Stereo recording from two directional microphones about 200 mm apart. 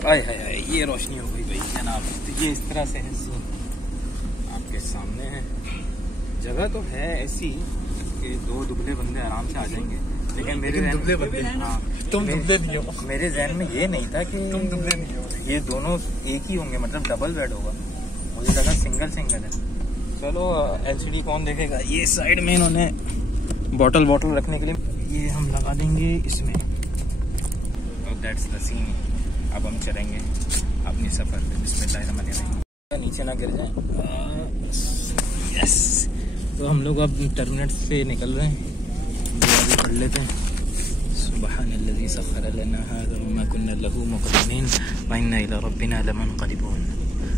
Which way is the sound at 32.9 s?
15° left (ahead or behind).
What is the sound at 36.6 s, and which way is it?
A man's voice, 30° left (ahead or behind).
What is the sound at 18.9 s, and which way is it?
Speech, 15° left (ahead or behind).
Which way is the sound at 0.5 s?
50° left (ahead or behind).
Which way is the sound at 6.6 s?
15° left (ahead or behind).